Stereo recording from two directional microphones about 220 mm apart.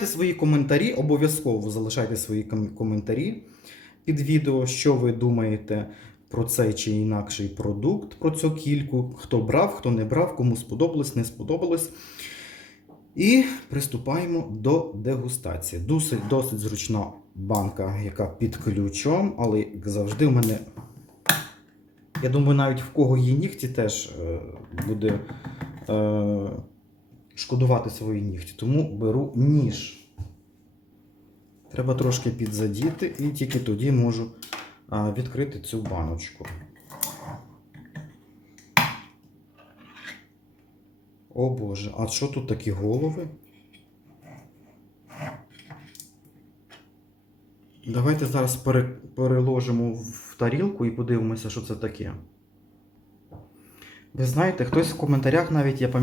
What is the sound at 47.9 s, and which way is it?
Speech, 30° left (ahead or behind).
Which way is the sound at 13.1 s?
35° left (ahead or behind).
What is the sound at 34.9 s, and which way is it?
Speech, 20° left (ahead or behind).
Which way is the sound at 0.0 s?
35° left (ahead or behind).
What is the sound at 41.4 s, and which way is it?
Speech, 30° left (ahead or behind).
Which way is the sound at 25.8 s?
25° left (ahead or behind).